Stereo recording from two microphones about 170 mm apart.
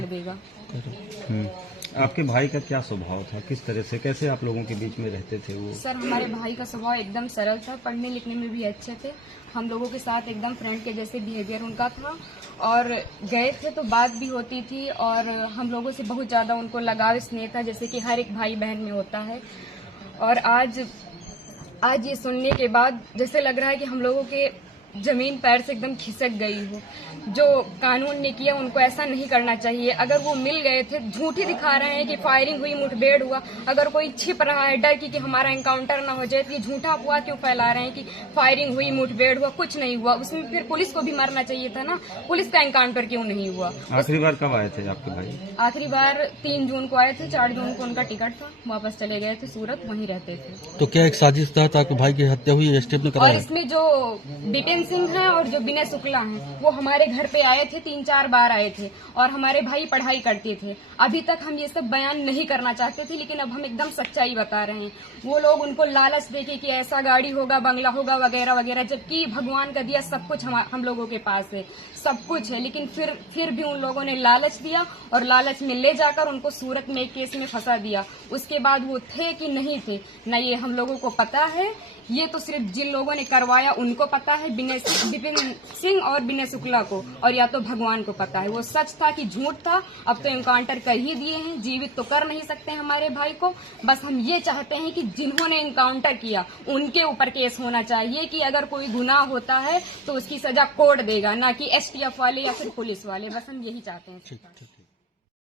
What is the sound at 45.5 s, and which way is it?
A woman's voice, 30° left (ahead or behind).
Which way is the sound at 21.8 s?
45° left (ahead or behind).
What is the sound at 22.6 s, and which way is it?
A man's voice, 30° left (ahead or behind).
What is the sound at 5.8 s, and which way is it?
A woman's voice, 25° left (ahead or behind).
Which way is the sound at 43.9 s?
70° left (ahead or behind).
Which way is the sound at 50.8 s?
70° left (ahead or behind).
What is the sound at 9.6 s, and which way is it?
A woman's voice, 30° left (ahead or behind).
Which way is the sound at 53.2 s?
35° left (ahead or behind).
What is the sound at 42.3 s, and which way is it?
A woman's voice, 30° left (ahead or behind).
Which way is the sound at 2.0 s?
85° left.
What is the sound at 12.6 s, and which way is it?
A woman's voice, 30° left (ahead or behind).